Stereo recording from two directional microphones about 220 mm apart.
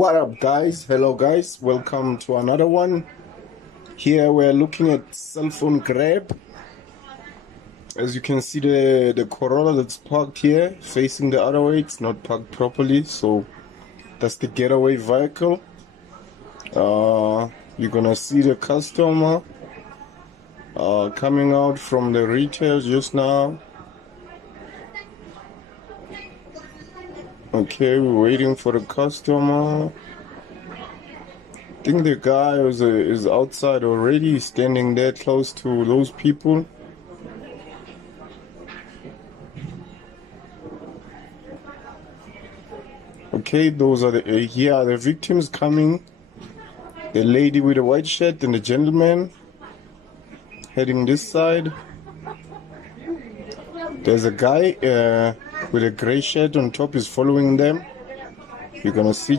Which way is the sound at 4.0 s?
30° left (ahead or behind).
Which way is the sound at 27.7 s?
30° left (ahead or behind).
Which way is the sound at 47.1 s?
30° left (ahead or behind).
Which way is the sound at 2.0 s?
15° left (ahead or behind).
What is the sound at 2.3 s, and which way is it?
Speech, 35° left (ahead or behind).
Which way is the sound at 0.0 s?
15° left (ahead or behind).